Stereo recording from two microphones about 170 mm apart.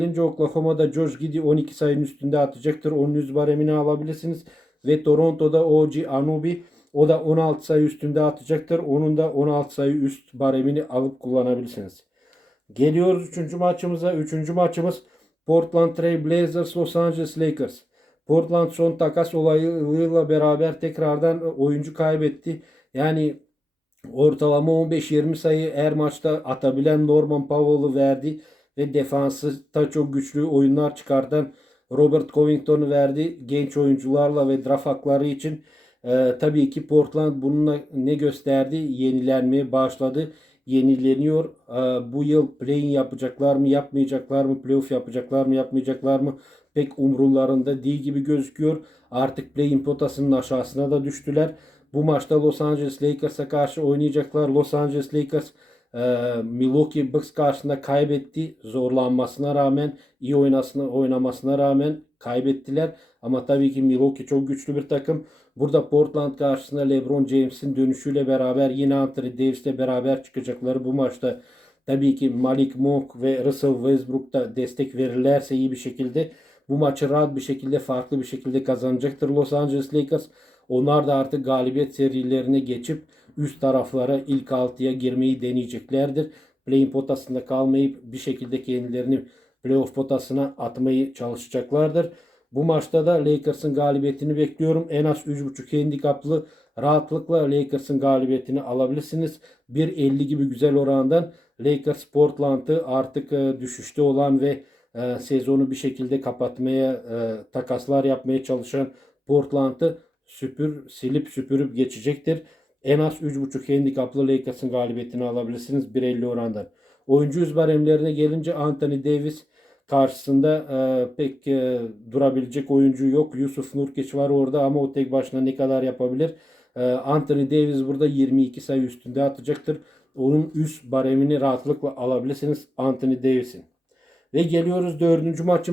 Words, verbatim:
Birinci Oklahoma'da Josh Giddey on iki sayının üstünde atacaktır. Onun yüz baremini alabilirsiniz. Ve Toronto'da O G Anunoby, o da on altı sayı üstünde atacaktır. Onun da on altı sayı üst baremini alıp kullanabilirsiniz. Geliyoruz üçüncü maçımıza. Üçüncü maçımız Portland Trail Blazers Los Angeles Lakers. Portland son takas olayıyla beraber tekrardan oyuncu kaybetti. Yani ortalama on beş yirmi sayı her maçta atabilen Norman Powell'ı verdi. Ve defansta çok güçlü oyunlar çıkartan Robert Covington'u verdi. Genç oyuncularla ve draft hakları için. Ee, tabii ki Portland bununla ne gösterdi? Yenilenmeye başladı. Yenileniyor. Ee, bu yıl play-in yapacaklar mı, yapmayacaklar mı? Playoff yapacaklar mı, yapmayacaklar mı? Pek umurlarında değil gibi gözüküyor. Artık play-in potasının aşağısına da düştüler. Bu maçta Los Angeles Lakers'a karşı oynayacaklar. Los Angeles Lakers e, Milwaukee Bucks karşısında kaybetti. Zorlanmasına rağmen, iyi oynasına, oynamasına rağmen kaybettiler. Ama tabii ki Milwaukee çok güçlü bir takım. Burada Portland karşısında LeBron James'in dönüşüyle beraber yine Anthony Davis'le beraber çıkacakları bu maçta tabii ki Malik Monk ve Russell Westbrook'ta destek verirlerse iyi bir şekilde bu maçı rahat bir şekilde, farklı bir şekilde kazanacaktır Los Angeles Lakers. Onlar da artık galibiyet serilerine geçip üst taraflara ilk altıya girmeyi deneyeceklerdir. Play-in potasında kalmayıp bir şekilde kendilerini playoff potasına atmayı çalışacaklardır. Bu maçta da Lakers'ın galibiyetini bekliyorum. En az üç buçuk handikaplı rahatlıkla Lakers'ın galibiyetini alabilirsiniz. bir elli gibi güzel orandan Lakers Portland'ı artık e, düşüşte olan ve e, sezonu bir şekilde kapatmaya, e, takaslar yapmaya çalışan Portland'ı süpür, silip süpürüp geçecektir. En az üç buçuk handikaplı Lakers'ın galibiyetini alabilirsiniz bir elli orandan. Oyuncu yüz baremlerine gelince Anthony Davis karşısında e, pek e, durabilecek oyuncu yok. Yusuf Nurkic var orada ama o tek başına ne kadar yapabilir? E, Anthony Davis burada yirmi iki sayı üstünde atacaktır. Onun üst baremini rahatlıkla alabilirsiniz Anthony Davis'in. Ve geliyoruz dördüncü maçımıza.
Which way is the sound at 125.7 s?
20° right (ahead or behind).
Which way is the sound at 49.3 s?
Centre (ahead or behind).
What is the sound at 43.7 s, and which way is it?
Speech, centre (ahead or behind).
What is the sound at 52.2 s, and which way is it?
Speech, centre (ahead or behind).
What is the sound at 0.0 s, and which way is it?
Speech, centre (ahead or behind).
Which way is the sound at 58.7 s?
Centre (ahead or behind).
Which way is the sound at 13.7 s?
Centre (ahead or behind).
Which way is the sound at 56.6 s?
Centre (ahead or behind).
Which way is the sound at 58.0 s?
35° left (ahead or behind).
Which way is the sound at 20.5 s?
20° right (ahead or behind).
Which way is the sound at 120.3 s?
Centre (ahead or behind).